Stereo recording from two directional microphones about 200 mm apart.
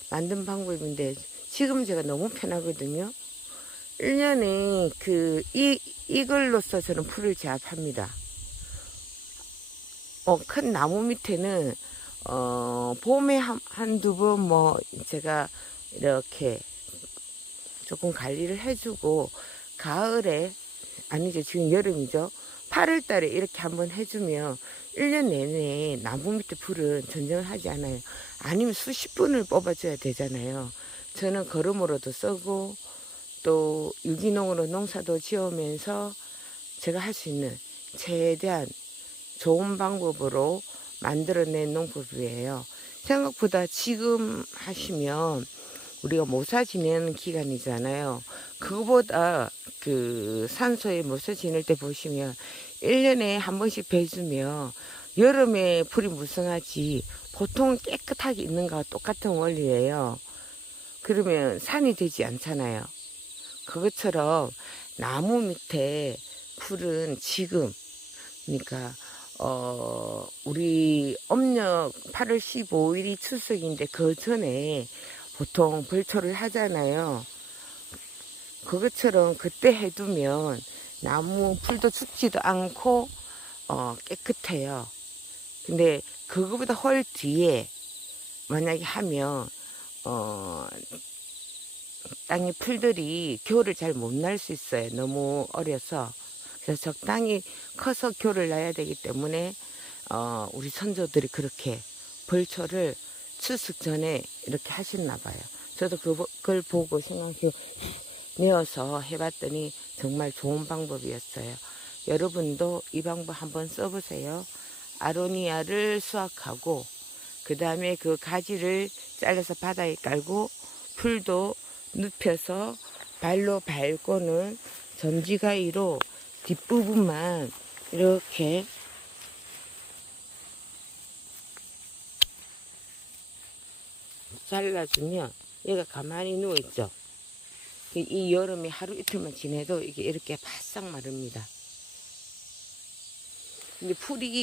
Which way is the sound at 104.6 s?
15° right (ahead or behind).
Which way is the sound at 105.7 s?
5° left (ahead or behind).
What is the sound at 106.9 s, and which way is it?
Speech, 25° left (ahead or behind).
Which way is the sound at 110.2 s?
Centre (ahead or behind).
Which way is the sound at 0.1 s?
Centre (ahead or behind).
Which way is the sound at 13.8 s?
25° left (ahead or behind).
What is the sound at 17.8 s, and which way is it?
Speech, centre (ahead or behind).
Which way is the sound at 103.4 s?
Centre (ahead or behind).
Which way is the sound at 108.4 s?
20° left (ahead or behind).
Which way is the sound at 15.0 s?
5° left (ahead or behind).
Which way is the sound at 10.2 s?
Centre (ahead or behind).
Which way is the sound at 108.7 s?
5° left (ahead or behind).